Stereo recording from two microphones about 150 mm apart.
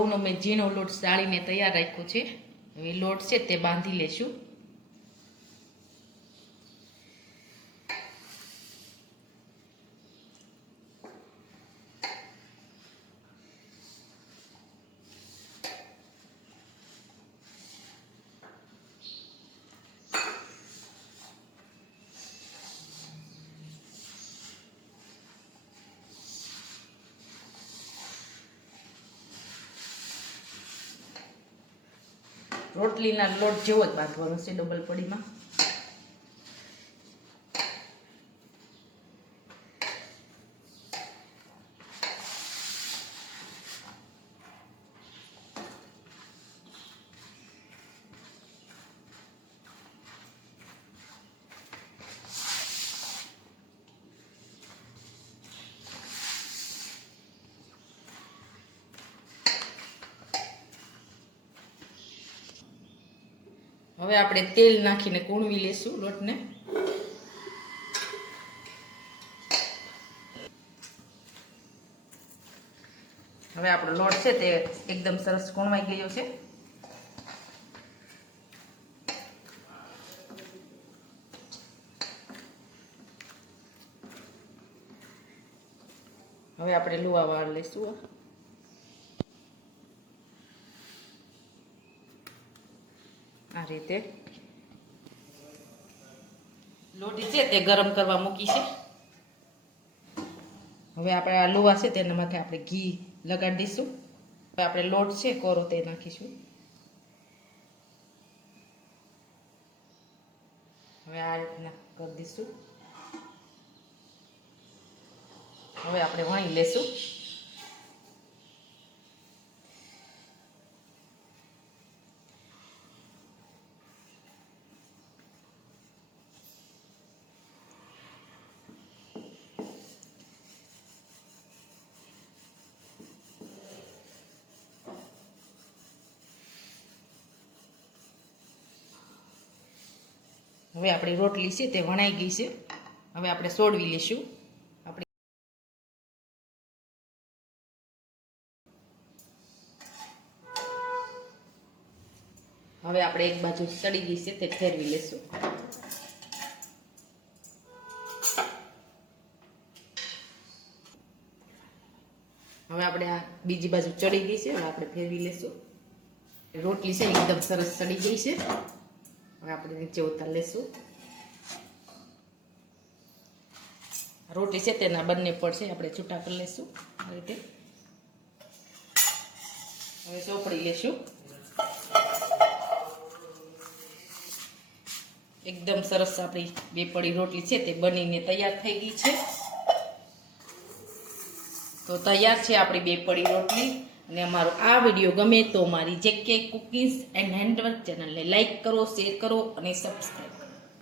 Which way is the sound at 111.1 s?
90° left.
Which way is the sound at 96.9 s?
45° left (ahead or behind).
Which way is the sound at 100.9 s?
85° left.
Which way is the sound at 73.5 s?
80° left.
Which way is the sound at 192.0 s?
35° right (ahead or behind).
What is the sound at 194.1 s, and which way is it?
Speech, 40° right (ahead or behind).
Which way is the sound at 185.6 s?
40° right (ahead or behind).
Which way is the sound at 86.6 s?
90° left.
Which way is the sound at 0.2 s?
90° left.